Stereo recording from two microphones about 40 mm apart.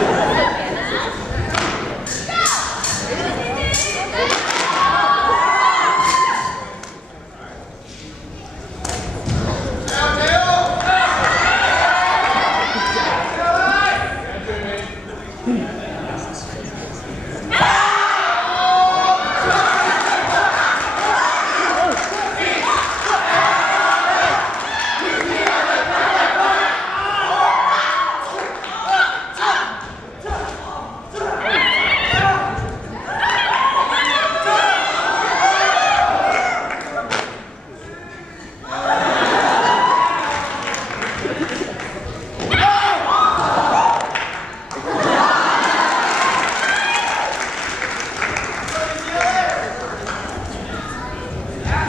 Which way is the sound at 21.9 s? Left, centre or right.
Left.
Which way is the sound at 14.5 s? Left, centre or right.
Left.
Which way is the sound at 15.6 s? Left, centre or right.
Centre.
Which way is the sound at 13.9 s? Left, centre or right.
Centre.